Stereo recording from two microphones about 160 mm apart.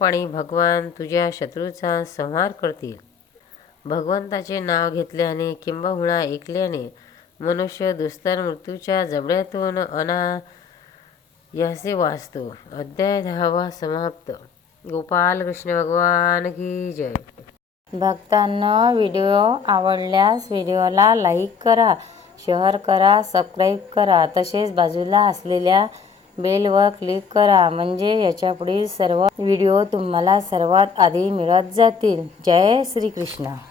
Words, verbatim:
पण भगवान तुझ्या शत्रूचा संहार करतील. भगवंताचे नाव घेतल्याने किंबहुना ऐकल्याने मनुष्य दुस्तर मृत्यूच्या जबड्यातून अनायासे वाचतो. अध्याय दहावा समाप्त. गोपाल कृष्ण भगवान की जय. भक्तांनो, व्हिडिओ आवडल्यास व्हिडिओला लाईक करा, शेअर करा, सबस्क्राईब करा. तसेच बाजूला असलेल्या बेलवर क्लिक करा, म्हणजे याच्या पुढील सर्व व्हिडिओ तुम्हाला सर्वात आधी मिळत जातील. जय श्री कृष्ण.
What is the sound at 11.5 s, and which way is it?
Speech, 20° left (ahead or behind).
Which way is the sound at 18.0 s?
25° right (ahead or behind).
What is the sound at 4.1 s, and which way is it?
Speech, 20° left (ahead or behind).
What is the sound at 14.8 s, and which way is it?
Mantra, 15° left (ahead or behind).